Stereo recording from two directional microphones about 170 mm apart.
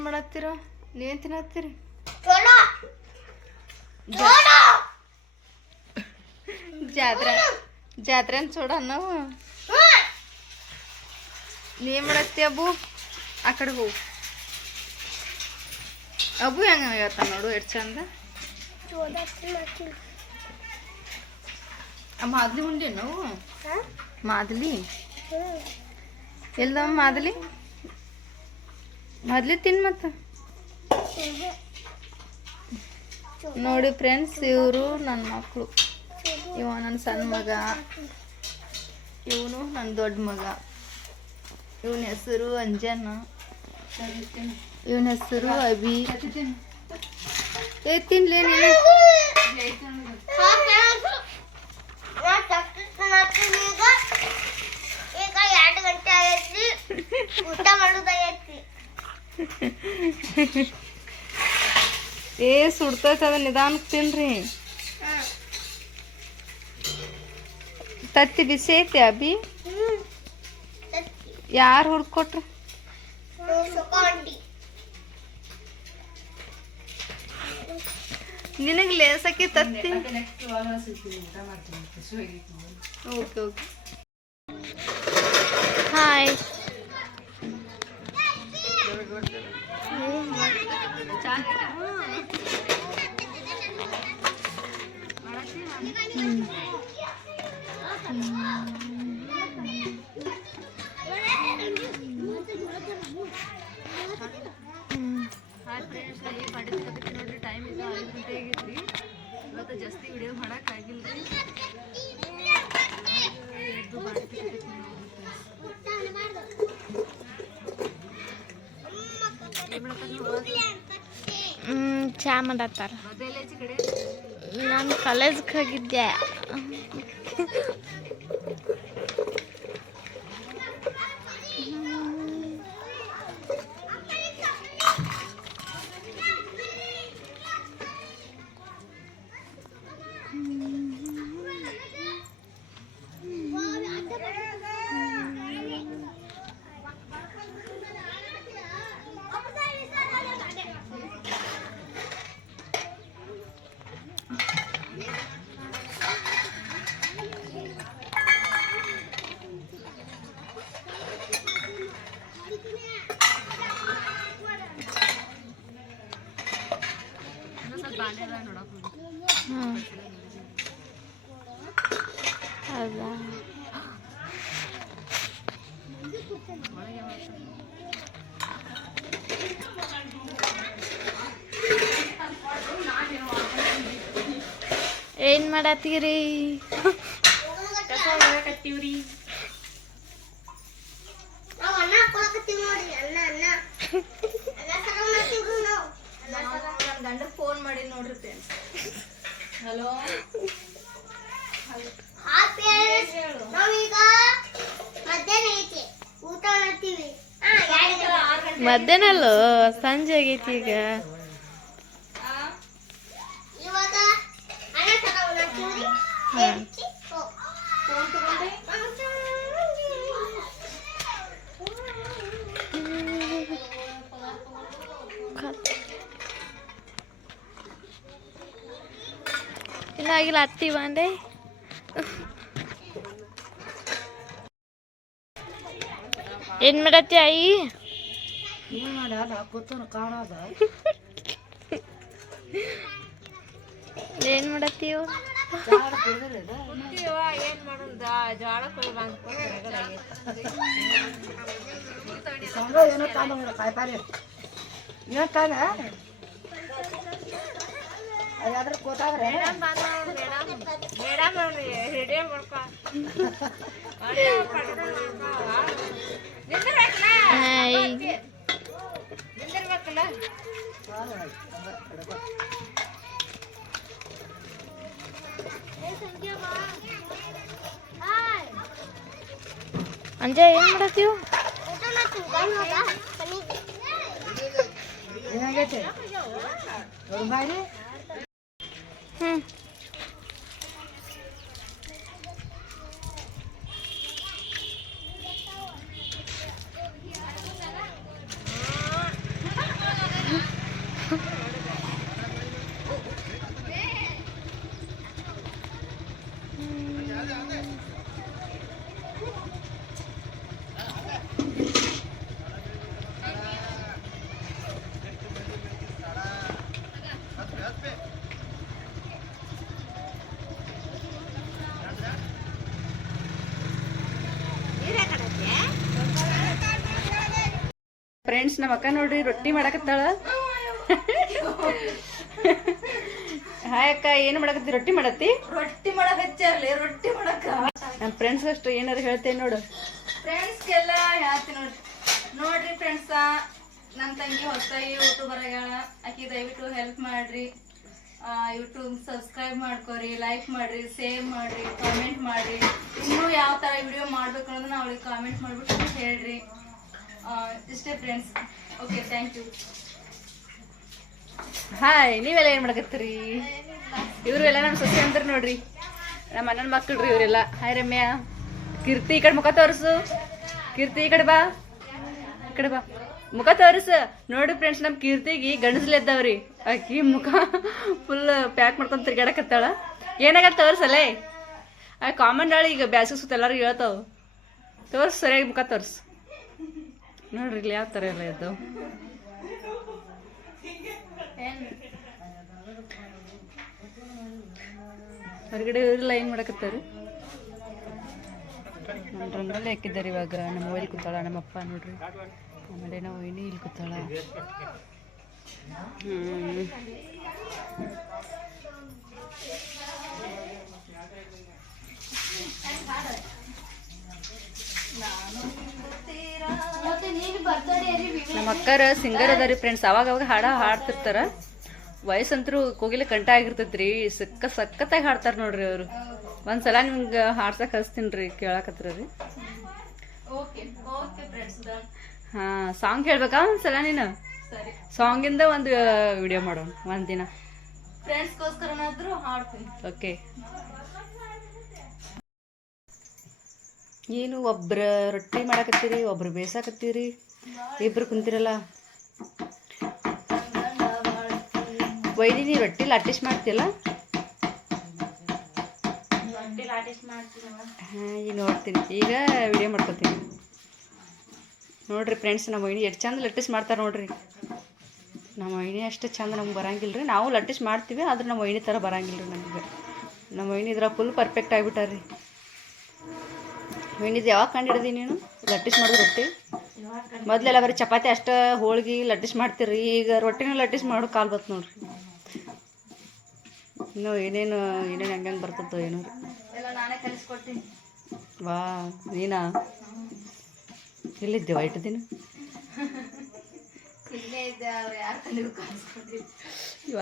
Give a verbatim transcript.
ಮಾಡತ್ತೀರ ನೀವೇನು ತಿನ್ನತ್ತೀರಿ? ಜಾತ್ರೆ ಜಾತ್ರೆ ಅಂತ ಚೋಡ ನಾವು ನೀವೇನು ಮಾಡತ್ತಿ ಅಬ್ಬು? ಆ ಕಡೆ ಹೋಗು. ಅಬ್ಬು ಹೆಂಗ ಹೇಳ್ತಾನ ನೋಡು ಎಷ್ಟು ಚಂದ. ಮಾದಲಿ ಉಂಡೆ ನಾವು ಮಾದಲಿ ಎಲ್ಲದವ ಮಾದಲಿ ಮಾದಲಿ ತಿನ್ ಮತ್ತ ನೋಡಿ ಫ್ರೆಂಡ್ಸ್, ಇವರು ನನ್ನ ಮಕ್ಕಳು. ಇವ ನನ್ನ ಸಣ್ಣ ಮಗ, ಇವನು ನನ್ನ ದೊಡ್ಡ ಮಗ. ಇವನ ಹೆಸರು ಅಂಜನ, ಇವನ ಹೆಸರು ಅಭಿ. ಏ ತಿನ್ಲೇ ನೀನು. ಏ ಸುಡ್ತೈತೆ ಅದ ನಿಧಾನಕ್ಕೆ ತಿನ್ರಿ. ತತ್ತಿ ಬಿಸಿ ಐತಿ ಅಭಿ? ಯಾರು ಹುಡ್ಕೊಟ್ರು? ನಿನಗೆ ಲೇಸಕ್ಕೆ ತತ್ತಿ? Okay okay. ಹಾಯ್. ನೋಡ್ರಿ, ಟೈಮ್ ಈಗ ಐದು ಗಂಟೆ ಆಗೈತ್ರಿ. ಇವತ್ತು ಜಾಸ್ತಿ ವಿಡಿಯೋ ಮಾಡೋಕ್ಕಾಗಿಲ್ಲ ರೀ. ಎದ್ದು ಮಾಡ್ತೀವಿ. ಚಾ ಮಾಡತ್ತಾರ. ನಾನು ಕಾಲೇಜ್ಗೆ ಹೋಗಿದ್ದೆ. ಹೌದಾ? ಏನ್ ಮಾಡತ್ತೀರಿ? ಕಸ ಹೊರಕತ್ತೀವ್ರಿ. ಗಂಡ ಫೋನ್ ಮಾಡಿ ನೋಡ್ರಿ ಫ್ರೆಂಡ್ಸ್. ಹಲೋ ಮಧ್ಯಾಹ್ನ ಅಲ್ಲೋ, ಸಂಜೆ ಆಗೈತಿ ಈಗ. ಇನ್ನಾಗಿಲ್ಲ ಹತ್ತಿ ಬಂದೆ. ಏನ್ ಮಾಡತ್ತಿ ಆಯಿ? ಏನ್ ಮಾಡಲ್ಲ, ಕೂತನ ಕಾಣದ. ಏನ್ ಮಾಡತ್ತೀವ? ಏನ್ ಮಾಡೋದ? ಜೋಳ ಕೊಯ್ದು ಏನೋ ತಾನ ಕಾಯ್ತಾರೆ. ಏನೋ ತಾನ ಅದಾದ್ರೆ ಗೊತ್ತಾಗ್ರೆ ಮೇಡಮ್ ಬಾನೋ ಮೇಡಮ್ ಮೇಡಮ್ ನೋಡಿ ರೆಡಿ ಮಾಡ್ಕೊ ಅಯ್ಯೋ ಪಡದ ಮಾಡ್ಕೊ ನಿಂದಿರಬೇಕಲ್ಲ ನಿಂದಿರಬೇಕಲ್ಲ ಅಂಜ ಏನ್ ಮಾಡತ್ತೀವಿ ಏನಾಗೈತೆ ಬಾಯಿ ಹ್ಮ್ ಫ್ರೆಂಡ್ಸ್ ನಮ್ಮ ಅಕ್ಕ ನೋಡ್ರಿ ರೊಟ್ಟಿ ಮಾಡಕತ್ತಾಳ ಹಾಯ್ ಅಕ್ಕ ಏನು ಮಾಡಕತ್ತಿ ರೊಟ್ಟಿ ಮಾಡತ್ತಿ ರೊಟ್ಟಿ ಮಾಡಕ್ ಹಚ್ಚರ್ಲಿ ರೊಟ್ಟಿ ಮಾಡಕ ನಮ್ಮ ಫ್ರೆಂಡ್ಸ್ ಅಷ್ಟು ಏನಾದ್ರು ಹೇಳ್ತೇನೆ ನೋಡು ಫ್ರೆಂಡ್ಸ್ಗೆಲ್ಲ ಹೇಳ್ತೀನಿ ನೋಡ್ರಿ ನೋಡ್ರಿ ಫ್ರೆಂಡ್ಸ ನನ್ನ ತಂಗಿ ಹೊಸದಾಗಿ ಯೂಟ್ಯೂಬರ್ ಆಗ್ಯಾಳ ಆಕಿ ದಯವಿಟ್ಟು ಹೆಲ್ಪ್ ಮಾಡ್ರಿ ಯೂಟ್ಯೂಬ್ ಸಬ್ಸ್ಕ್ರೈಬ್ ಮಾಡ್ಕೊರಿ ಲೈಕ್ ಮಾಡ್ರಿ ಶೇರ್ ಮಾಡ್ರಿ ಕಾಮೆಂಟ್ ಮಾಡ್ರಿ ಇನ್ನೂ ಯಾವ ತರ ವಿಡಿಯೋ ಮಾಡ್ಬೇಕು ಅನ್ನೋದನ್ನ ಅವಳಿಗೆ ಕಾಮೆಂಟ್ ಮಾಡ್ಬಿಟ್ಟು ಹೇಳ್ರಿ ಇಷ್ಟೇ friends okay thank you hi ನೀವೆಲ್ಲ ಏನ್ ಮಾಡಕತ್ತೀರಿ ಇವ್ರು ಎಲ್ಲ ನಮ್ಮ ಸೊಸೆ ಅಂತಾರೆ ನೋಡ್ರಿ ನಮ್ಮ ಅಣ್ಣನ ಮಕ್ಕಳ್ರಿ ಇವರೆಲ್ಲ ಹಾಯ್ ರಮ್ಯಾ ಕೀರ್ತಿ ಈ ಕಡೆ ಮುಖ ತೋರಿಸು ಕೀರ್ತಿ ಈ ಕಡೆ ಬಾ ಈ ಕಡೆ ಬಾ ಮುಖ ತೋರಿಸು ನೋಡಿ ಫ್ರೆಂಡ್ಸ್ ನಮ್ ಕೀರ್ತಿಗೆ ಗಣಸ್ಲೆದ್ದವ್ರಿ ಆಕಿ ಮುಖ ಫುಲ್ ಪ್ಯಾಕ್ ಮಾಡ್ಕೊಂಡ್ ತಿರ್ಗಾಡಕತ್ತಾಳ ಏನಾಗತ್ತ ತೋರ್ಸಲ್ಲೇ ಆ ಕಾಮನ್ ಆಳಿ ಈಗ ಬ್ಯಾಸಿಗೆ ಸುತ್ತ ಎಲ್ಲಾರು ಹೇಳ್ತಾವ ತೋರ್ಸ್ ಸರಿಯಾಗಿ ಮುಖ ತೋರ್ಸ್ ನೋಡ್ರಿ ಇಲ್ಲಿ ಯಾವ ತರ ಎಲ್ಲ ಇದ್ದು ಹೊರಗಡೆ ಇವರೆಲ್ಲ ಏನ್ ಮಾಡಕತ್ತಾರೆ ರಂಗೋಲಿ ಹಾಕಿದ್ದಾರೆ ಇವಾಗ ನಮ್ಮ ಓಲಿ ಕೂತಾಳ ನಮ್ಮಪ್ಪ ನೋಡ್ರಿ ಆಮೇಲೆ ನಾವು ಏನಿ ಇಲ್ಲಿ ಕೂತಾಳ ಹ್ಮ್ ನಮ್ಮ ಅಕ್ಕರ ಸಿಂಗರ್ ಅದಾರಿ ಫ್ರೆಂಡ್ಸ್ ಅವಾಗ ಅವಾಗ ಹಾಡ ಹಾಡ್ತಿರ್ತಾರ ವಯಸ್ಸಂತರೂ ಕೋಗಿಲೆ ಕಂಠ ಆಗಿರ್ತೈತ್ರಿ ಸಕ್ಕ ಸಕ್ಕತ್ತಾಗಿ ಹಾಡ್ತಾರ ನೋಡ್ರಿ ಅವ್ರು ಒಂದ್ಸಲ ನಿಮ್ಗೆ ಹಾಡ್ಸಕ್ ಹಚ್ತೀನ್ರಿ ಕೇಳಕತ್ರ ರೀ ಹಾ ಸಾಂಗ್ ಹೇಳ್ಬೇಕಾ ಒಂದ್ಸಲ ನೀನು ಸಾಂಗಿಂದ ಒಂದು ವಿಡಿಯೋ ಮಾಡೋಣ ಒಂದ್ ದಿನ ಓಕೆ ಏನು ಒಬ್ರ ರೊಟ್ಟಿ ಮಾಡಕತ್ತೀರಿ ಒಬ್ರು ಬೇಸಾಕತ್ತೀರಿ ಇಬ್ರು ಕುಂತಿರಲ್ಲ ವೈದಿ ನೀ ರೊಟ್ಟಿ ಲಾಟಿಶ್ ಮಾಡ್ತಿಯಲ್ಲ ಹಾ ಈಗ ನೋಡ್ತೀನಿ ಈಗ ವಿಡಿಯೋ ಮಾಡ್ಕೊತೀನಿ ನೋಡ್ರಿ ಫ್ರೆಂಡ್ಸ್ ನಮ್ಮ ವೈನಿ ಎಷ್ಟು ಚಂದ ಲಟ್ಟಿಸ್ ಮಾಡ್ತಾರೆ ನೋಡ್ರಿ ನಮ್ಮ ವೈನಿ ಅಷ್ಟು ಚಂದ ನಮ್ಗೆ ಬರಂಗಿಲ್ಲ ರೀ ನಾವು ಲಟ್ಟಿಸ್ ಮಾಡ್ತೀವಿ ಆದ್ರೆ ನಮ್ಮ ವೈನಿ ಥರ ಬರಂಗಿಲ್ಲ ರೀ ನಮಗೆ ನಮ್ಮ ವೈನಿ ಇದ್ರ ಫುಲ್ ಪರ್ಫೆಕ್ಟ್ ಆಗಿಬಿಟ್ಟಾರ್ರಿ ವೈನಿದು ಯಾವಾಗ ಕಂಡಿಡ್ದಿ ನೀನು ಲಟ್ಟಿಸ್ ಮಾಡೋದು ರೊಟ್ಟಿ ಮೊದಲೆಲ್ಲ ಬರೀ ಚಪಾತಿ ಅಷ್ಟು ಹೋಳ್ಗೆ ಲಟ್ಟಿಸ್ ಮಾಡ್ತೀರಿ ಈಗ ರೊಟ್ಟಿನ ಲಟ್ಟಿಸ್ ಮಾಡೋ ಕಾಲು ಬತ್ತು ನೋಡ್ರಿ ಇನ್ನು ಏನೇನು ಏನೇನು ಹೆಂಗೆ ಹೆಂಗೆ ಬರ್ತದೋ ಏನೋ ರೀ ನಾನೇ ಕಲಿಸ್ಕೊಡ್ತೀನಿ ವಾ ನೀನಾ ಎಲ್ಲಿದ್ದೆ ವೈಟ್ ದಿನ ಇಲ್ಲೇ ಇದ್ದೆ ಅವ್ರು ಯಾರು ಕಲಿಸ್ಕೊಡ್ತೀನಿ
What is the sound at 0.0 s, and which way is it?
Speech, 5° right (ahead or behind).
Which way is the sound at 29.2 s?
25° left (ahead or behind).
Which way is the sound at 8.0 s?
10° left (ahead or behind).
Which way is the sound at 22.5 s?
30° right (ahead or behind).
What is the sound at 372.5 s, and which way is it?
A woman's voice, 5° left (ahead or behind).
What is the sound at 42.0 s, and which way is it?
Speech, 5° left (ahead or behind).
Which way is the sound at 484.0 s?
Centre (ahead or behind).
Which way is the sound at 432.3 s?
5° left (ahead or behind).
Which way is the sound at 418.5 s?
5° left (ahead or behind).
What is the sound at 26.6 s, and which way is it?
Speech, 20° left (ahead or behind).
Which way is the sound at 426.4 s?
5° left (ahead or behind).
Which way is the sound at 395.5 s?
10° left (ahead or behind).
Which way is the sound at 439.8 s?
Centre (ahead or behind).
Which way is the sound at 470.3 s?
Centre (ahead or behind).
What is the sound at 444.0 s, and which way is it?
Speech, 5° left (ahead or behind).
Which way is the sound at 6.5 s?
5° left (ahead or behind).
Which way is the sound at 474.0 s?
Centre (ahead or behind).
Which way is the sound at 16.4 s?
20° left (ahead or behind).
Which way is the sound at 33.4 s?
25° left (ahead or behind).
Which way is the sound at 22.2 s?
15° right (ahead or behind).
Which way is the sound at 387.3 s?
5° left (ahead or behind).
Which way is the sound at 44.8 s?
20° left (ahead or behind).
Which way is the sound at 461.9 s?
Centre (ahead or behind).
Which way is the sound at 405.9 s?
Centre (ahead or behind).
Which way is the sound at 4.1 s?
Centre (ahead or behind).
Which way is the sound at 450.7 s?
5° left (ahead or behind).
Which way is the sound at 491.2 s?
5° left (ahead or behind).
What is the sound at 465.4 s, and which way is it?
A woman's voice, centre (ahead or behind).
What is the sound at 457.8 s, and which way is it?
A woman's voice, 5° left (ahead or behind).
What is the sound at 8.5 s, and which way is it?
A woman's voice, 10° right (ahead or behind).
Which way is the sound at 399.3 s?
5° left (ahead or behind).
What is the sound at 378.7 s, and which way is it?
A woman's voice, 10° left (ahead or behind).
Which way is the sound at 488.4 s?
Centre (ahead or behind).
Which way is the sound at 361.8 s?
10° left (ahead or behind).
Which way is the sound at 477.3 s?
Centre (ahead or behind).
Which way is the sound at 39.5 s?
5° left (ahead or behind).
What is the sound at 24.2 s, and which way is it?
Speech, 15° left (ahead or behind).